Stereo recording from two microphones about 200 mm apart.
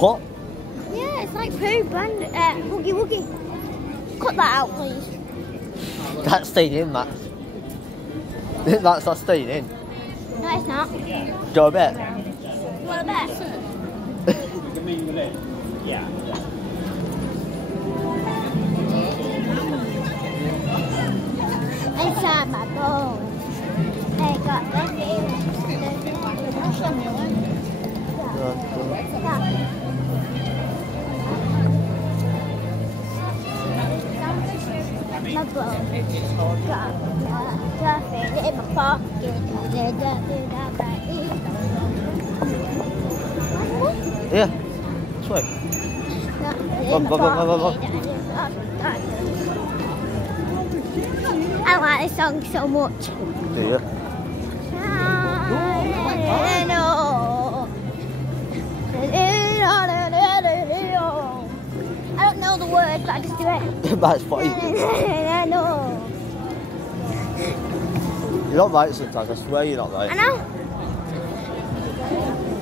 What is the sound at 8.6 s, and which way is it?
Speech, centre (ahead or behind).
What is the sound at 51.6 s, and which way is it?
A woman's voice, centre (ahead or behind).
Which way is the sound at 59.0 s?
10° left (ahead or behind).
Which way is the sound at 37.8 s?
15° right (ahead or behind).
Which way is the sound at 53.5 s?
15° right (ahead or behind).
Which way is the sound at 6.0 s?
Centre (ahead or behind).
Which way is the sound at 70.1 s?
5° left (ahead or behind).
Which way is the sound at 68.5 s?
15° left (ahead or behind).